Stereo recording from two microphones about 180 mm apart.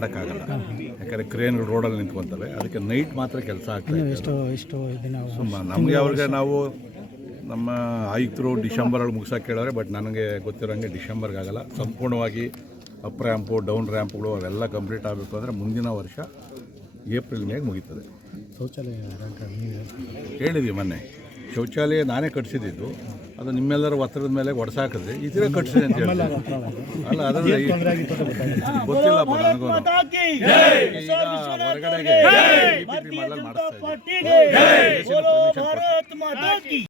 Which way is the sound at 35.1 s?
90° right.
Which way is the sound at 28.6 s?
85° right.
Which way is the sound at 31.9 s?
20° right (ahead or behind).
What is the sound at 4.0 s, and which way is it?
Speech, 55° left (ahead or behind).